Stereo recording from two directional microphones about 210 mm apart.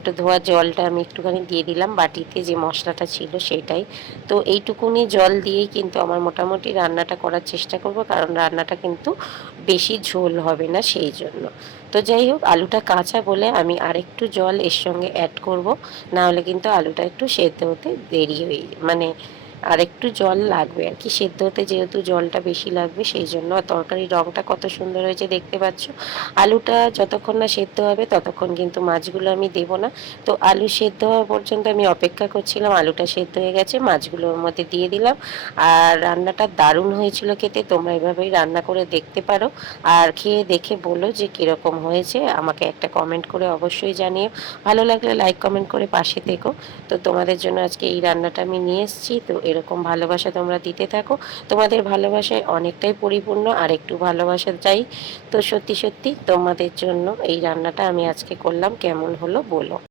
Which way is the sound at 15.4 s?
25° right (ahead or behind).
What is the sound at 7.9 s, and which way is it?
Speech, 25° right (ahead or behind).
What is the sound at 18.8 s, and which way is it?
Speech, 20° right (ahead or behind).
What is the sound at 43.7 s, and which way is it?
Speech, 10° right (ahead or behind).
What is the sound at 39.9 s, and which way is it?
Speech, 15° right (ahead or behind).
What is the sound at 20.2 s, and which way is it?
A woman's voice, 20° right (ahead or behind).